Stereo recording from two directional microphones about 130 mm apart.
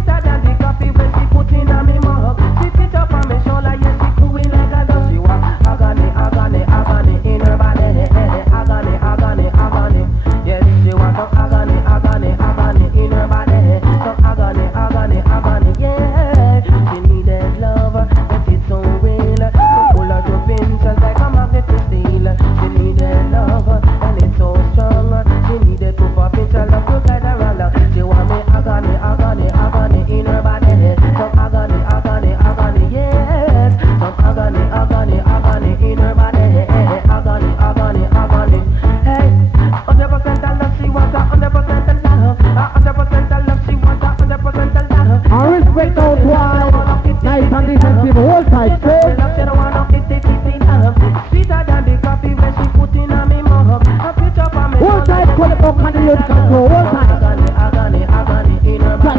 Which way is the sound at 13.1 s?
30° left (ahead or behind).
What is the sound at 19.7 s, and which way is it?
Music, 30° left (ahead or behind).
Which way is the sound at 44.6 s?
25° left (ahead or behind).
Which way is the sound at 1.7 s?
25° left (ahead or behind).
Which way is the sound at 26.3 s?
25° left (ahead or behind).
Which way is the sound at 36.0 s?
25° left (ahead or behind).